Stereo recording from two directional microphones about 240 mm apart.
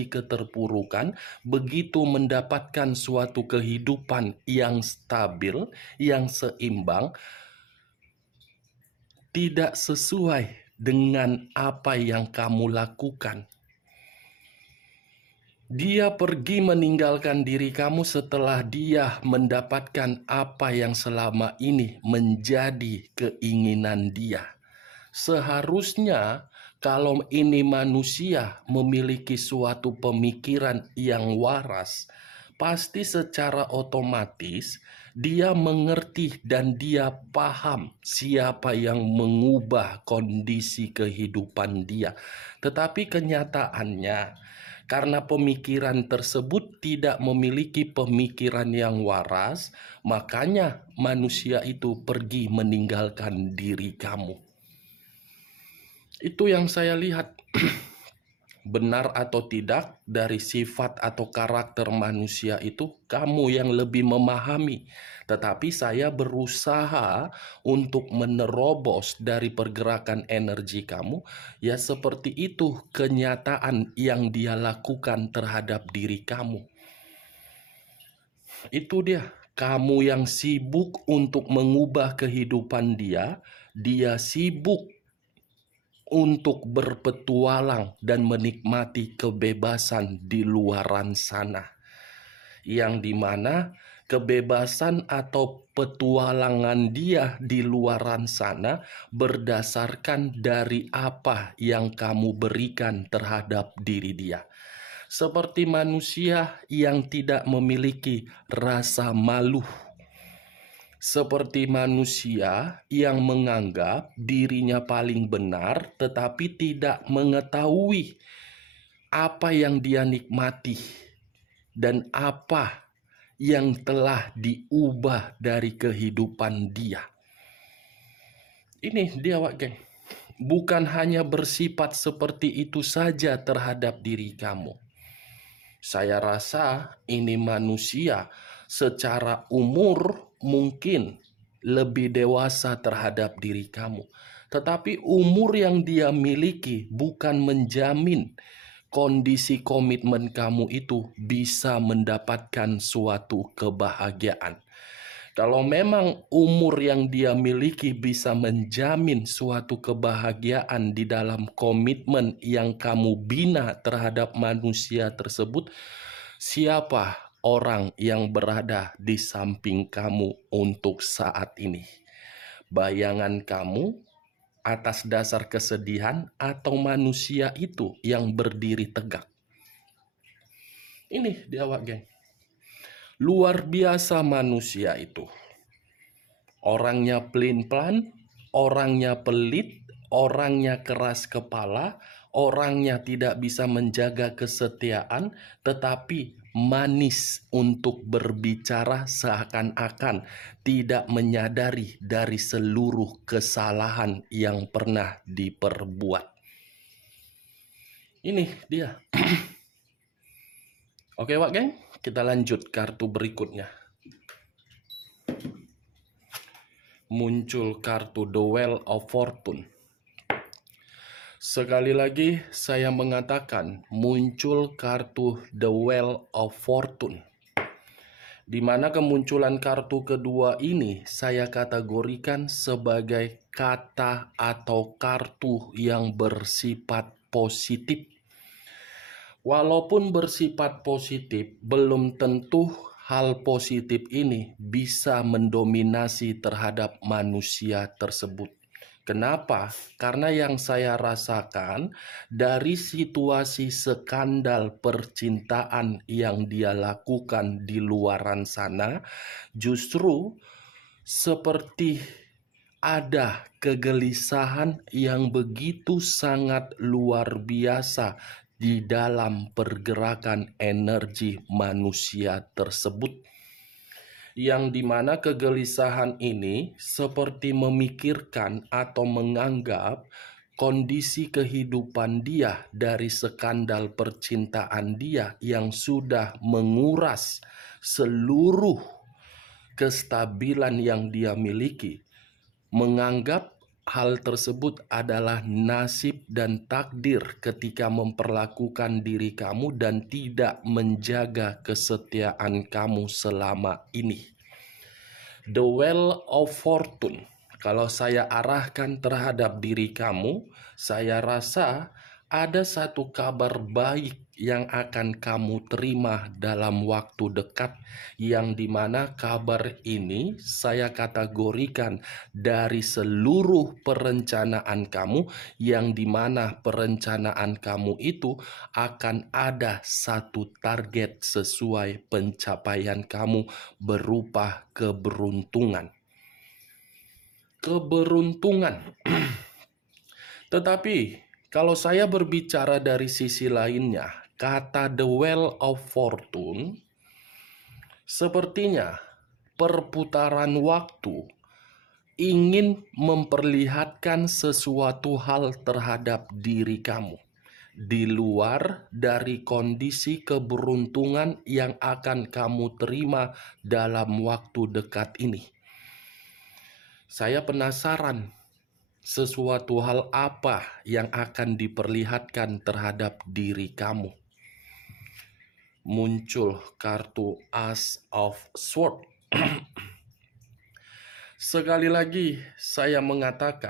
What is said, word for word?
keterpurukan, begitu mendapatkan suatu kehidupan yang stabil, yang seimbang, tidak sesuai dengan apa yang kamu lakukan. Dia pergi meninggalkan diri kamu setelah dia mendapatkan apa yang selama ini menjadi keinginan dia. Seharusnya kalau ini manusia memiliki suatu pemikiran yang waras, pasti secara otomatis dia mengerti dan dia paham siapa yang mengubah kondisi kehidupan dia. Tetapi kenyataannya, karena pemikiran tersebut tidak memiliki pemikiran yang waras, makanya manusia itu pergi meninggalkan diri kamu. Itu yang saya lihat. Benar atau tidak dari sifat atau karakter manusia itu kamu yang lebih memahami. Tetapi saya berusaha untuk menerobos dari pergerakan energi kamu. Ya seperti itu kenyataan yang dia lakukan terhadap diri kamu. Itu dia. Kamu yang sibuk untuk mengubah kehidupan dia. Dia sibuk untuk berpetualang dan menikmati kebebasan di luaran sana. Yang dimana kebebasan atau petualangan dia di luaran sana berdasarkan dari apa yang kamu berikan terhadap diri dia. Seperti manusia yang tidak memiliki rasa malu. Seperti manusia yang menganggap dirinya paling benar tetapi tidak mengetahui apa yang dia nikmati dan apa yang telah diubah dari kehidupan dia. Ini dia, Wak Geng. Bukan hanya bersifat seperti itu saja terhadap diri kamu. Saya rasa ini manusia secara umur mungkin lebih dewasa terhadap diri kamu. Tetapi umur yang dia miliki bukan menjamin kondisi komitmen kamu itu bisa mendapatkan suatu kebahagiaan. Kalau memang umur yang dia miliki bisa menjamin suatu kebahagiaan di dalam komitmen yang kamu bina terhadap manusia tersebut, siapa orang yang berada di samping kamu untuk saat ini? Bayangan kamu atas dasar kesedihan atau manusia itu yang berdiri tegak? Ini dia, Wak Geng. Luar biasa manusia itu. Orangnya pelin-pelan, orangnya pelit, orangnya keras kepala, orangnya tidak bisa menjaga kesetiaan, tetapi manis untuk berbicara seakan-akan tidak menyadari dari seluruh kesalahan yang pernah diperbuat. Ini dia. Oke Wak geng, kita lanjut kartu berikutnya. Muncul kartu The Wheel of Fortune. Sekali lagi saya mengatakan muncul kartu The Wheel of Fortune. Di mana kemunculan kartu kedua ini saya kategorikan sebagai kata atau kartu yang bersifat positif. Walaupun bersifat positif, belum tentu hal positif ini bisa mendominasi terhadap manusia tersebut. Kenapa? Karena yang saya rasakan dari situasi skandal percintaan yang dia lakukan di luaran sana, justru seperti ada kegelisahan yang begitu sangat luar biasa di dalam pergerakan energi manusia tersebut. Yang dimana kegelisahan ini seperti memikirkan atau menganggap kondisi kehidupan dia dari skandal percintaan dia yang sudah menguras seluruh kestabilan yang dia miliki. Menganggap hal tersebut adalah nasib dan takdir ketika memperlakukan diri kamu dan tidak menjaga kesetiaan kamu selama ini. The Wheel of Fortune, kalau saya arahkan terhadap diri kamu, saya rasa ada satu kabar baik yang akan kamu terima dalam waktu dekat, yang dimana kabar ini saya kategorikan dari seluruh perencanaan kamu, yang dimana perencanaan kamu itu akan ada satu target sesuai pencapaian kamu berupa keberuntungan. Keberuntungan. Tetapi kalau saya berbicara dari sisi lainnya, kata The Wheel of Fortune, sepertinya perputaran waktu ingin memperlihatkan sesuatu hal terhadap diri kamu. Di luar dari kondisi keberuntungan yang akan kamu terima dalam waktu dekat ini. Saya penasaran sesuatu hal apa yang akan diperlihatkan terhadap diri kamu. Muncul kartu Ace of Swords. Sekali lagi saya mengatakan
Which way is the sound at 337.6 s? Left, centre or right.
Right.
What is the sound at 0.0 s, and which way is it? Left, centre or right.
Speech, right.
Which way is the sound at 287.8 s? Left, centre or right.
Right.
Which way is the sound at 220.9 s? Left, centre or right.
Right.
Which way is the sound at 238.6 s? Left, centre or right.
Right.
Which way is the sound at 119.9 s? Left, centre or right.
Right.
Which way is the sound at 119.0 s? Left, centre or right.
Right.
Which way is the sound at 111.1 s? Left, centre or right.
Right.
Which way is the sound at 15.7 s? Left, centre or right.
Right.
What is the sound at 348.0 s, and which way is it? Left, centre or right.
Speech, right.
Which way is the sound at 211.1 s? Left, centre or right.
Right.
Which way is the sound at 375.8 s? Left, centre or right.
Right.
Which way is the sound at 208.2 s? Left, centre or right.
Right.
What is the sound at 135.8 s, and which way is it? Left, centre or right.
Speech, right.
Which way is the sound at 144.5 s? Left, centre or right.
Right.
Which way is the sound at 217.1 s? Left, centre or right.
Right.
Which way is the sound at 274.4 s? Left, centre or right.
Right.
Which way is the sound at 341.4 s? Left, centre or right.
Right.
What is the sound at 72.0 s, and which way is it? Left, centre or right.
Speech, right.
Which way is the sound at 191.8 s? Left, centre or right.
Right.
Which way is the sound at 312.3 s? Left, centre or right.
Right.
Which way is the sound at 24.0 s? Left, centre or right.
Right.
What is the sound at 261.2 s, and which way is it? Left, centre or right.
Speech, right.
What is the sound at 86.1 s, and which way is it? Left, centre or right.
Speech, right.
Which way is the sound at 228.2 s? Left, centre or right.
Right.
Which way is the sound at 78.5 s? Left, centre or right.
Right.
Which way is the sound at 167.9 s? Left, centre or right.
Right.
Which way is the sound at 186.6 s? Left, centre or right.
Right.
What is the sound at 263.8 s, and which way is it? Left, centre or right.
Speech, right.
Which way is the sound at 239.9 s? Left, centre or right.
Right.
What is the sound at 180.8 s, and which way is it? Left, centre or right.
Speech, right.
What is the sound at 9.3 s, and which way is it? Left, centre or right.
Speech, right.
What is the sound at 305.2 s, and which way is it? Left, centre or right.
Speech, right.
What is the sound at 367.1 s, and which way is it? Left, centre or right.
Speech, right.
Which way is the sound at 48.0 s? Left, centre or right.
Right.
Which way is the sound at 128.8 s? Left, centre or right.
Right.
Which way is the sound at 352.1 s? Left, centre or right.
Right.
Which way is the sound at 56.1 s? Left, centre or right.
Right.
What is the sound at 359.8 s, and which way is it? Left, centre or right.
Speech, right.